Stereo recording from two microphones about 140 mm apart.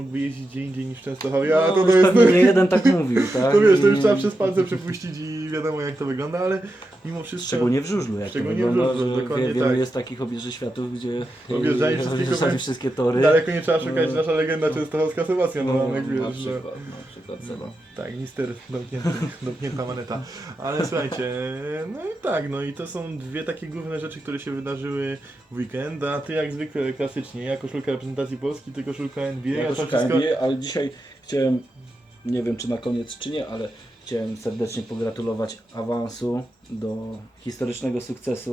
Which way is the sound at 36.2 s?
15° left (ahead or behind).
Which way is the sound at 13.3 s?
15° right (ahead or behind).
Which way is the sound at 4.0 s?
15° right (ahead or behind).